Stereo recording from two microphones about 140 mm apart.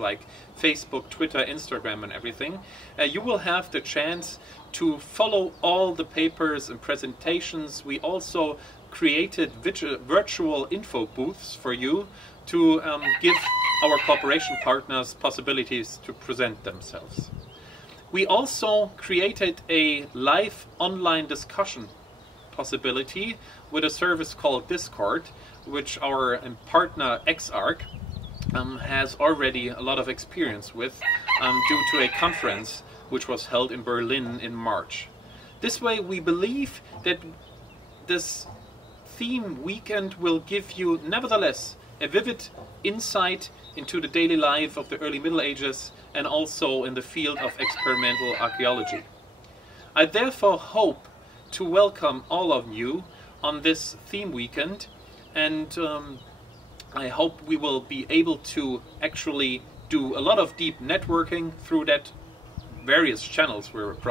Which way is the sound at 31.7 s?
5° left (ahead or behind).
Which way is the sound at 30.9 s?
10° right (ahead or behind).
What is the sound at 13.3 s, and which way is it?
Chicken, 10° right (ahead or behind).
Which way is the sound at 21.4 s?
5° left (ahead or behind).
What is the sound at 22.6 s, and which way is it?
Speech, 5° left (ahead or behind).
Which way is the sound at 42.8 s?
5° left (ahead or behind).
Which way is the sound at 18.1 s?
5° left (ahead or behind).